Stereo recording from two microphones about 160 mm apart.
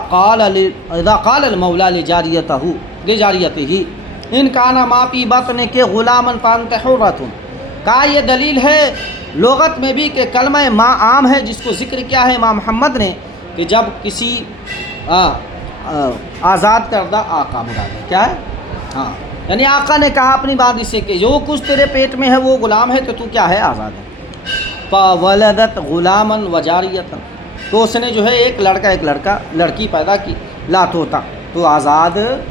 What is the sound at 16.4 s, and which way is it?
A woman's voice, 15° left (ahead or behind).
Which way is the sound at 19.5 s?
30° left (ahead or behind).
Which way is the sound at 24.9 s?
30° left (ahead or behind).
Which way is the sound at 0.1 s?
30° left (ahead or behind).